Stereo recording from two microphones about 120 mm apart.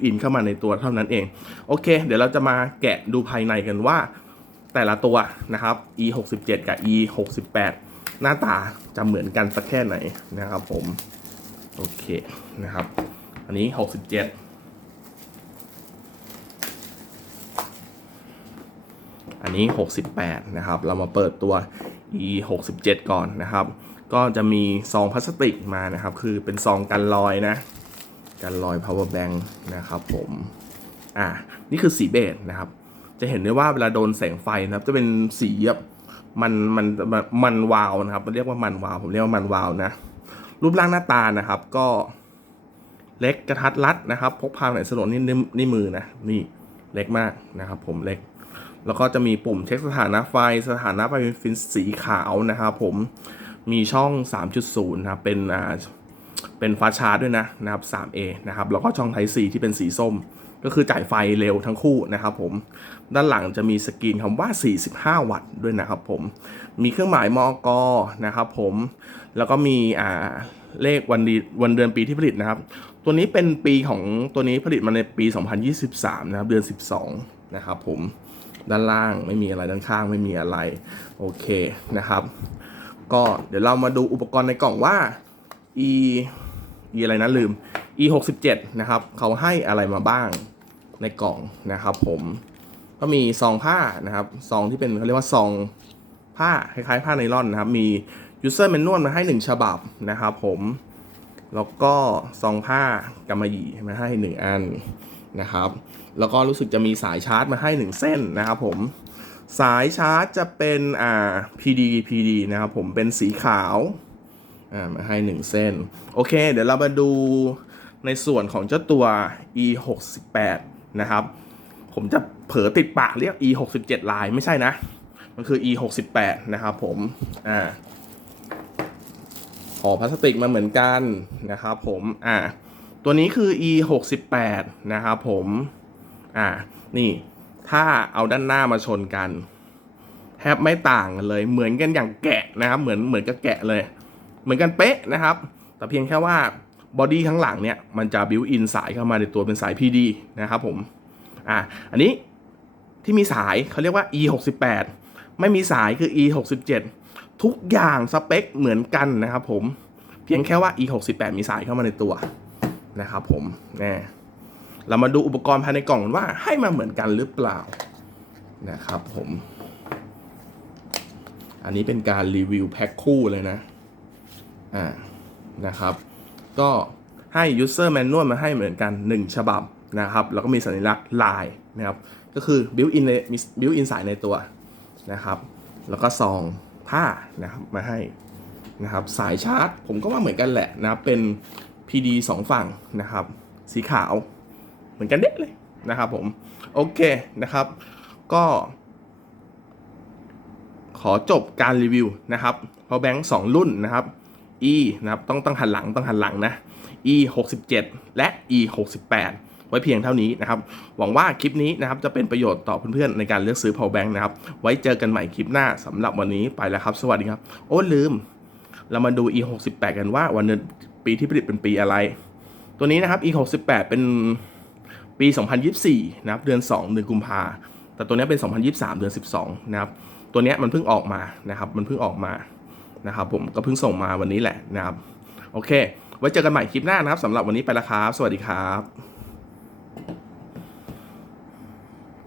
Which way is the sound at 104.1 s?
35° right (ahead or behind).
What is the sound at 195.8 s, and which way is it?
Speech, 5° right (ahead or behind).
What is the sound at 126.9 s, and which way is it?
Speech, 40° right (ahead or behind).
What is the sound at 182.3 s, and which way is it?
Speech, 35° right (ahead or behind).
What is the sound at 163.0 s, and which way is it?
Speech, 25° right (ahead or behind).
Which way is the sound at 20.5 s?
25° right (ahead or behind).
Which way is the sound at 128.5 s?
30° right (ahead or behind).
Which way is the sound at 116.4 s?
20° left (ahead or behind).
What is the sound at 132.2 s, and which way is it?
Speech, 5° right (ahead or behind).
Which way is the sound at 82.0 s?
25° right (ahead or behind).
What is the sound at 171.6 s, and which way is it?
Speech, 45° right (ahead or behind).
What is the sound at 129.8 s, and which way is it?
Speech, 40° right (ahead or behind).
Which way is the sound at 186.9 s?
20° right (ahead or behind).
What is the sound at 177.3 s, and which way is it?
A man's voice, 15° right (ahead or behind).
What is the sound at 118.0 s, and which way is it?
Speech, 5° left (ahead or behind).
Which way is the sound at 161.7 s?
25° right (ahead or behind).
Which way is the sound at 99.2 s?
35° right (ahead or behind).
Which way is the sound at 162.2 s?
25° left (ahead or behind).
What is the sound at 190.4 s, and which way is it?
Speech, 40° right (ahead or behind).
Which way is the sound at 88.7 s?
35° right (ahead or behind).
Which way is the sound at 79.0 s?
45° right (ahead or behind).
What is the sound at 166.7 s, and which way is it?
Speech, 25° right (ahead or behind).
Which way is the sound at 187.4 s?
5° right (ahead or behind).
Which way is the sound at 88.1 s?
15° right (ahead or behind).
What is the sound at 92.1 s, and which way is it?
Speech, 40° right (ahead or behind).